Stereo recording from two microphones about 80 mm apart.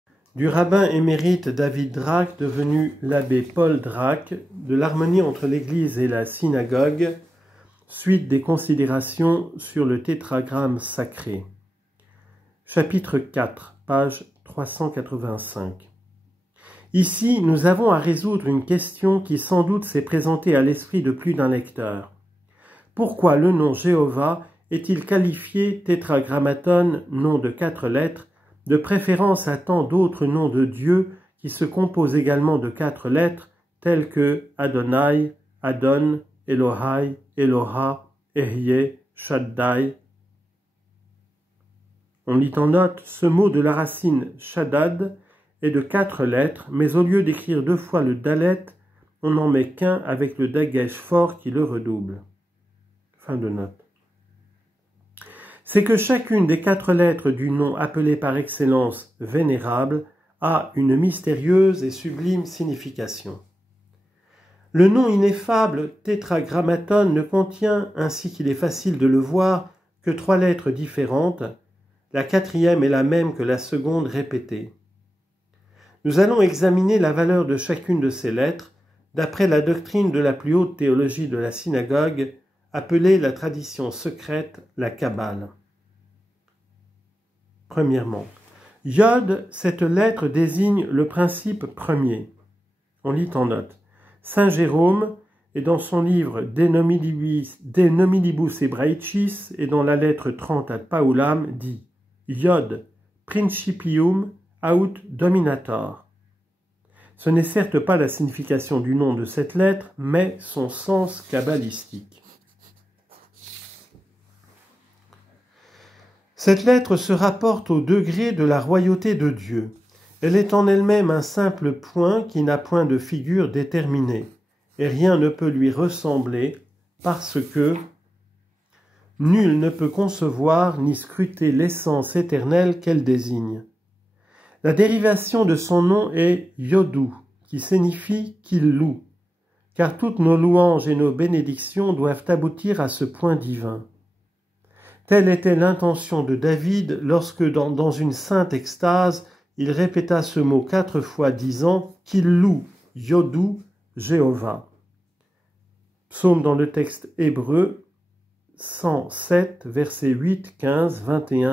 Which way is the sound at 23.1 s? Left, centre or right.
Right.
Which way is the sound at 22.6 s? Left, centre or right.
Centre.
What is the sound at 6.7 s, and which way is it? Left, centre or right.
Speech, centre.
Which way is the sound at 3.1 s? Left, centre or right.
Right.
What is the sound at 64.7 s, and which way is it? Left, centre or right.
Speech, centre.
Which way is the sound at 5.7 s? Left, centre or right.
Centre.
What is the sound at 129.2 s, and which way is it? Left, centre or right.
Speech, centre.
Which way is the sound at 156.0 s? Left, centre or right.
Centre.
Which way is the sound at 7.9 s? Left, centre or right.
Right.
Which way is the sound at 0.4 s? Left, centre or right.
Centre.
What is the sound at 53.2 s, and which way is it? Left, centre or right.
Speech, right.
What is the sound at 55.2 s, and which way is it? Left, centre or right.
Speech, right.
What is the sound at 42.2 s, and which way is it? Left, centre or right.
Speech, right.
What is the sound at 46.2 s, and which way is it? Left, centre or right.
Speech, right.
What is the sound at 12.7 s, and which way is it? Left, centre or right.
Speech, right.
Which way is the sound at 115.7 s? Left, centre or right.
Centre.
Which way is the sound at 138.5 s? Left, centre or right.
Centre.